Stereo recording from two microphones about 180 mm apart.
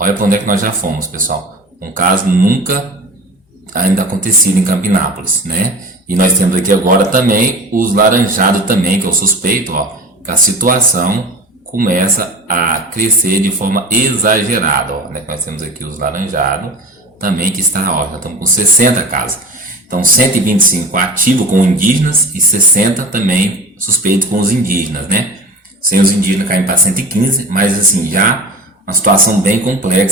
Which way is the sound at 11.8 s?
50° right (ahead or behind).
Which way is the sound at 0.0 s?
50° right (ahead or behind).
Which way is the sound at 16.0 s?
50° right (ahead or behind).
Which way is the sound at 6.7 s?
50° right (ahead or behind).